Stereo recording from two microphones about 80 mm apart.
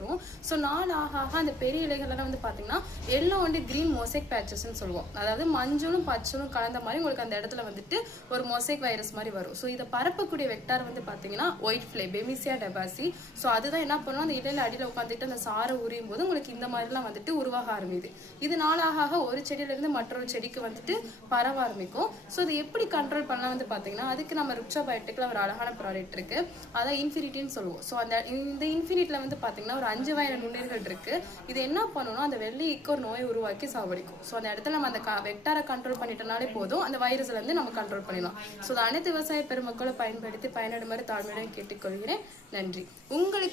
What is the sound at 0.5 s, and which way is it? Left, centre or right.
A woman's voice, right.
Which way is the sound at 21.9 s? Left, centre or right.
Right.